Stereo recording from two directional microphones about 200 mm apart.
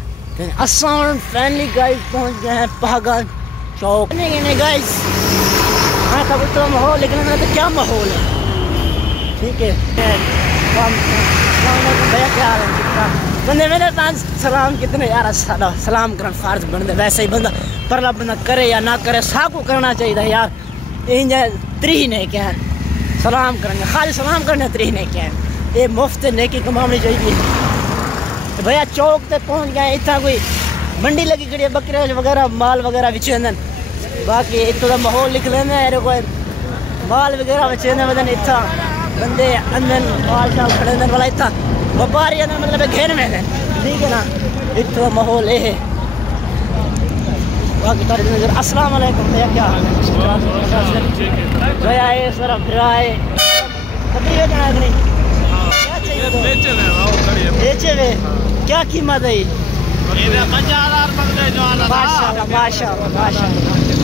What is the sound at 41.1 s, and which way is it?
Speech, centre (ahead or behind).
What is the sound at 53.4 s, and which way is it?
Toot, 5° right (ahead or behind).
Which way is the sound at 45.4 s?
5° right (ahead or behind).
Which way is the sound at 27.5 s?
20° right (ahead or behind).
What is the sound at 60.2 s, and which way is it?
Speech, 35° right (ahead or behind).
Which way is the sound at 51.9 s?
5° left (ahead or behind).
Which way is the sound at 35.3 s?
10° left (ahead or behind).